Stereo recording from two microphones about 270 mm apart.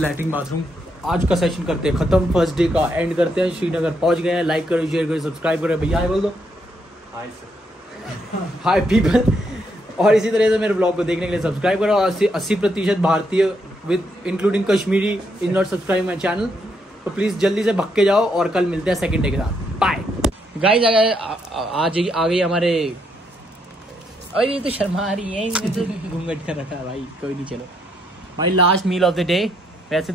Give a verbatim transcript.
Latrine bathroom. आज का session करते हैं खत्म, फर्स्ट डे का एंड करते हैं। श्रीनगर पहुंच गए हैं। लाइक करो, शेयर करो, सब्सक्राइब करो। भैया हाय बोल दो। हाय सर, हाय पीपल। और इसी तरह से मेरे ब्लॉग को देखने के लिए सब्सक्राइब करो। और अस्सी प्रतिशत भारतीय with including Kashmiri is not subscribe my channel, तो प्लीज़ जल्दी से भग के जाओ। और कल मिलते हैं सेकंड डे के साथ। Bye guys. आज आ गई हमारे, अरे ये तो शर्मा रही है, तो घूंघट कर रखा है भाई। कोई नहीं, चलो भाई। Last meal of the day. वैसे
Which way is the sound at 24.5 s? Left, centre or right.
Right.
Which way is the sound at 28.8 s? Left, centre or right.
Centre.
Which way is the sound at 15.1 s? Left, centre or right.
Centre.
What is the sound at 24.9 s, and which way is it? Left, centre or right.
A man's voice, centre.